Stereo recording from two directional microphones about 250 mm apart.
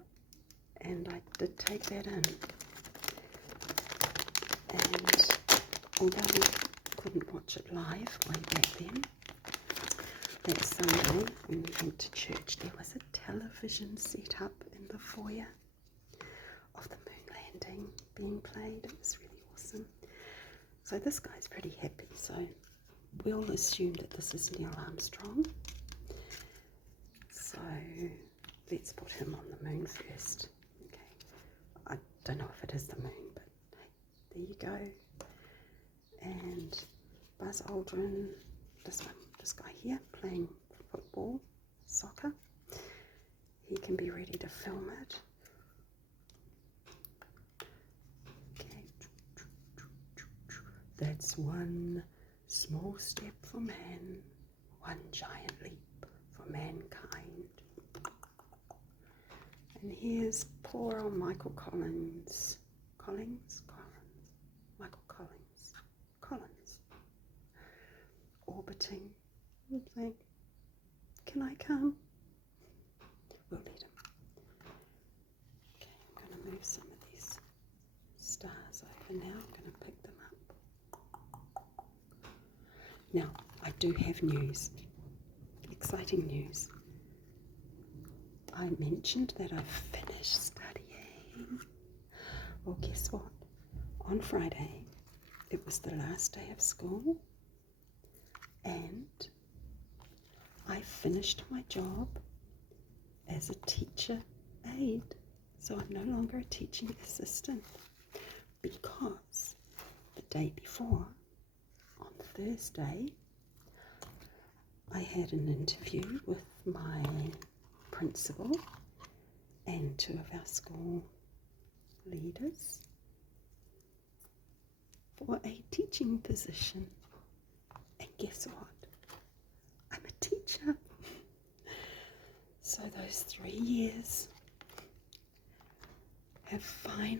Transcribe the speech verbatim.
and I did take that in. And although we couldn't watch it live way back then, that Sunday when we went to church, there was a television set up in the foyer of the moon landing being played. It was really awesome. So this guy's pretty happy, so we'll assume that this is Neil Armstrong. So let's put him on the moon first. Okay, I don't know if it is the moon, but hey, there you go. And Buzz Aldrin, this one, this guy here, playing football, soccer. He can be ready to film it. Okay, that's one small step for man, one giant leap for mankind. And here's poor old Michael Collins. Collins? Collins. Michael Collins. Collins. Orbiting. Saying, can I come? We'll let him. Okay, I'm going to move some of these stars over now. I'm going to pick them up. Now, I do have news. Exciting news. I mentioned that I've finished studying. Well, guess what? On Friday, it was the last day of school, and I finished my job as a teacher aide. So I'm no longer a teaching assistant, because the day before, on Thursday, I had an interview with my principal and two of our school leaders for a teaching position. And guess what? I'm a teacher. So those three years have finally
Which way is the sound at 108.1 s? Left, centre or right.
Left.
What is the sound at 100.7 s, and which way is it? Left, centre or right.
Speech, left.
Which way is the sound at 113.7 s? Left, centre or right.
Centre.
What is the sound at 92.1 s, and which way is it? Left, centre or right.
Gasp, centre.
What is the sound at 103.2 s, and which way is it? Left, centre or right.
Speech, left.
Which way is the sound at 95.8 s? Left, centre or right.
Left.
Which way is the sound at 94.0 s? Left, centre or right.
Left.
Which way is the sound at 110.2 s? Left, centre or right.
Left.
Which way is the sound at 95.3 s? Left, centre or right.
Left.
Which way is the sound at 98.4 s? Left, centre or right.
Centre.